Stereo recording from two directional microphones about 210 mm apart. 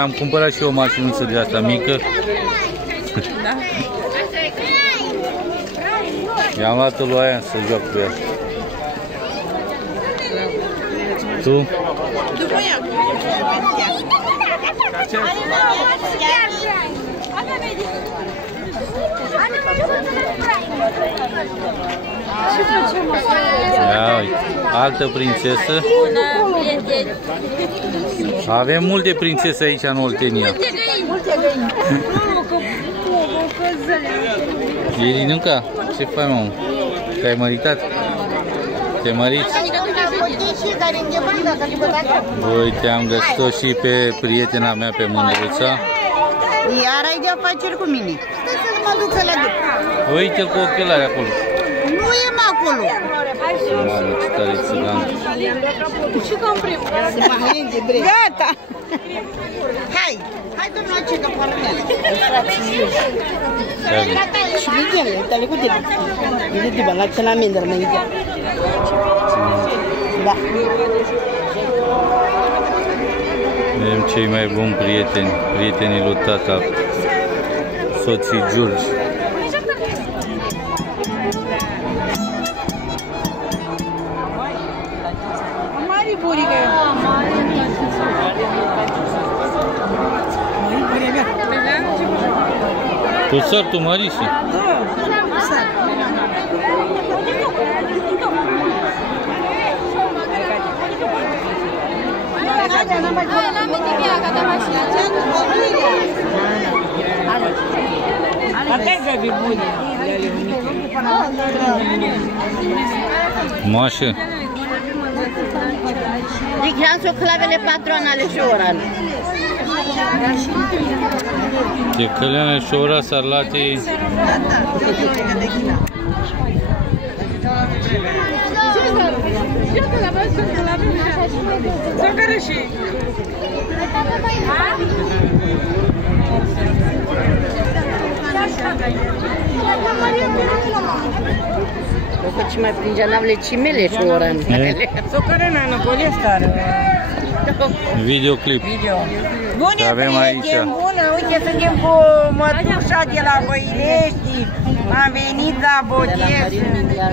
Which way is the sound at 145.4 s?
30° right (ahead or behind).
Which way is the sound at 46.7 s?
5° right (ahead or behind).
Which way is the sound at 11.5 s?
45° right (ahead or behind).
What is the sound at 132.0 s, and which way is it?
Speech, 50° left (ahead or behind).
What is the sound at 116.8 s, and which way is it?
A woman's voice, 55° right (ahead or behind).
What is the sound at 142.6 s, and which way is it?
Speech, 50° right (ahead or behind).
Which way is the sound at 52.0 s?
20° left (ahead or behind).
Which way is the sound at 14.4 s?
25° left (ahead or behind).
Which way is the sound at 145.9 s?
15° right (ahead or behind).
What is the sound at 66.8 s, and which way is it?
Speech, 25° left (ahead or behind).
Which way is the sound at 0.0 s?
15° right (ahead or behind).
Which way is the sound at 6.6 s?
15° right (ahead or behind).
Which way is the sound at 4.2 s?
50° left (ahead or behind).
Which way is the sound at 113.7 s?
30° right (ahead or behind).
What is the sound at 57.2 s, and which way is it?
Speech, 45° left (ahead or behind).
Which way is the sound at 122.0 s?
30° right (ahead or behind).